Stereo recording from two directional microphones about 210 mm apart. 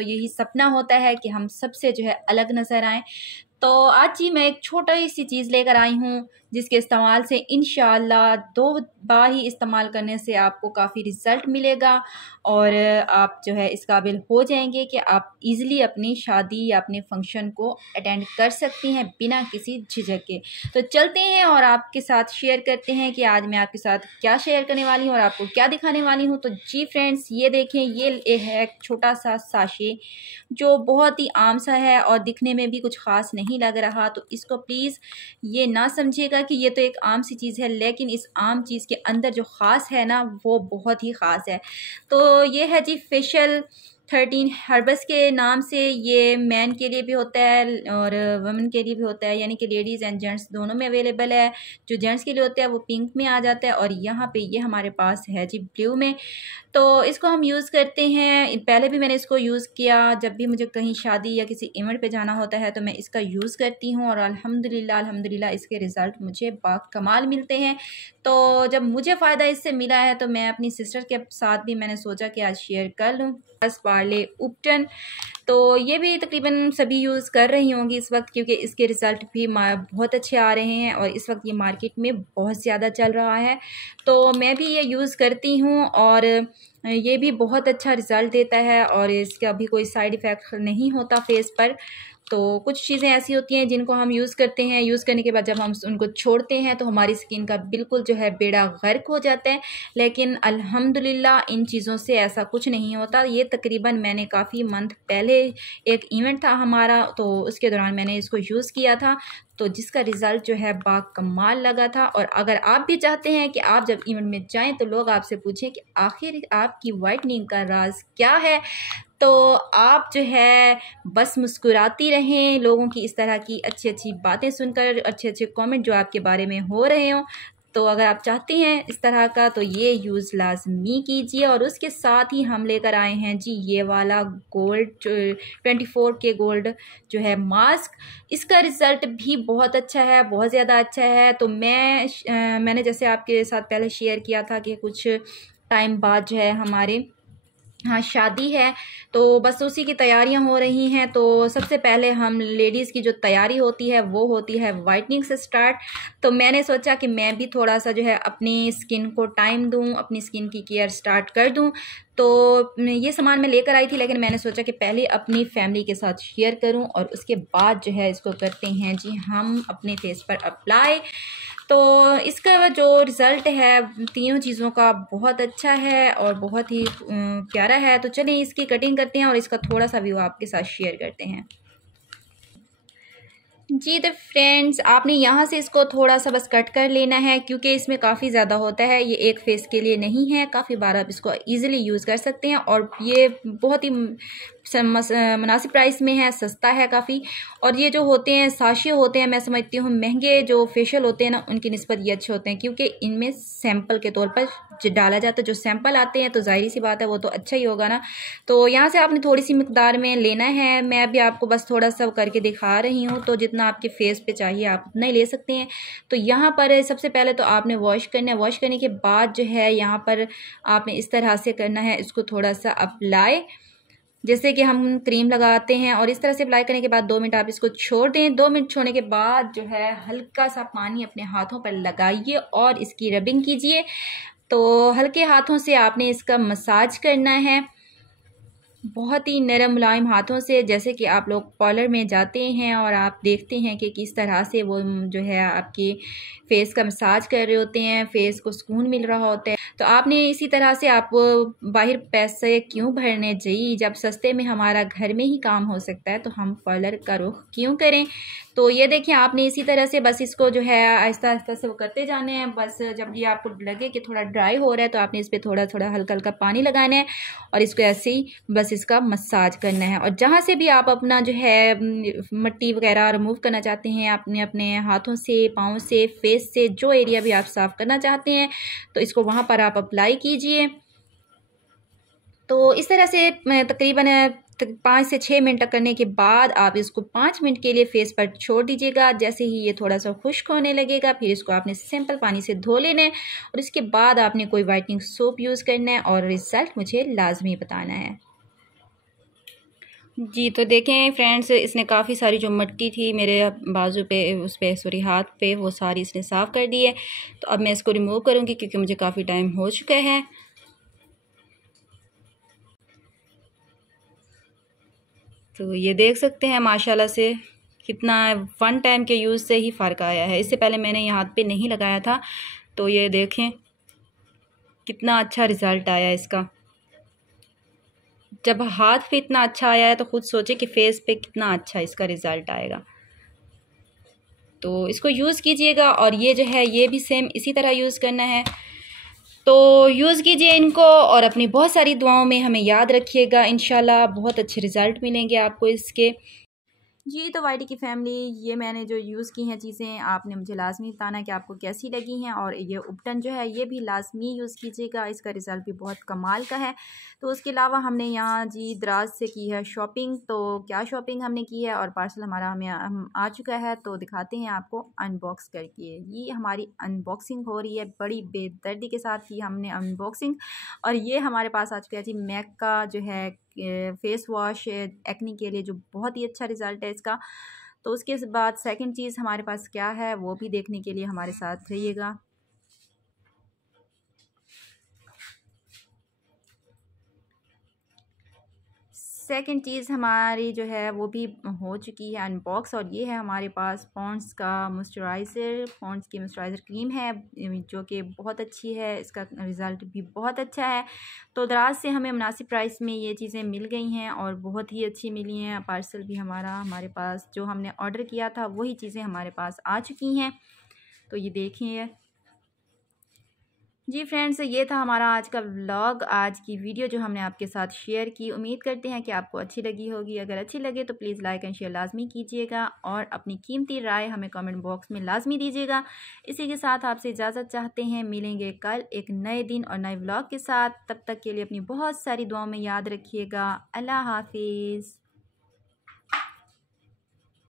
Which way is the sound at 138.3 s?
55° right (ahead or behind).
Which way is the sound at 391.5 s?
10° left (ahead or behind).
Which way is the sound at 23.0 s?
50° right (ahead or behind).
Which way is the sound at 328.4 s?
35° right (ahead or behind).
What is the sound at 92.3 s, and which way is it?
Speech, 50° right (ahead or behind).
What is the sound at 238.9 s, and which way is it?
A woman's voice, 50° right (ahead or behind).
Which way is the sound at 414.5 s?
10° left (ahead or behind).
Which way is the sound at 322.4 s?
30° right (ahead or behind).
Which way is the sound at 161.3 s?
50° right (ahead or behind).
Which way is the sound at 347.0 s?
20° left (ahead or behind).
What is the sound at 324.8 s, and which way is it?
A woman's voice, 30° right (ahead or behind).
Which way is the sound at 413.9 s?
10° left (ahead or behind).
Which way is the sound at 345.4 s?
45° right (ahead or behind).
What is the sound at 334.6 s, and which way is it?
A woman's voice, 40° right (ahead or behind).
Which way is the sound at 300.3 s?
30° right (ahead or behind).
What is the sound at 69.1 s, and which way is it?
Speech, 50° right (ahead or behind).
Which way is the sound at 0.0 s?
50° right (ahead or behind).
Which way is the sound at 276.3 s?
45° right (ahead or behind).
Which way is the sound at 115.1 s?
50° right (ahead or behind).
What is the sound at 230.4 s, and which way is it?
A woman's voice, 55° right (ahead or behind).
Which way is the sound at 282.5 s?
45° right (ahead or behind).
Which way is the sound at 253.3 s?
50° right (ahead or behind).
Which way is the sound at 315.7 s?
30° right (ahead or behind).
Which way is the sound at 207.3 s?
45° right (ahead or behind).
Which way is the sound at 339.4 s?
40° right (ahead or behind).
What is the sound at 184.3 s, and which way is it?
A woman's voice, 45° right (ahead or behind).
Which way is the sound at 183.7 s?
45° right (ahead or behind).